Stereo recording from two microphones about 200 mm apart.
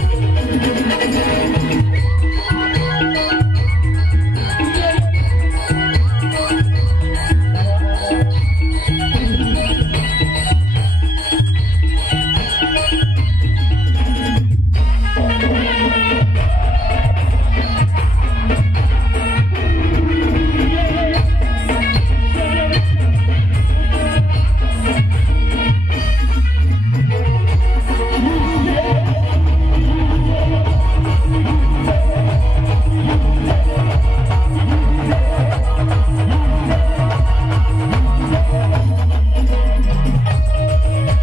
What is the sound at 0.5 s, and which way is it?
Music, 45° left (ahead or behind).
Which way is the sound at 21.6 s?
40° left (ahead or behind).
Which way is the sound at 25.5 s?
45° left (ahead or behind).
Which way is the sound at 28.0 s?
35° left (ahead or behind).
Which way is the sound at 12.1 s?
40° left (ahead or behind).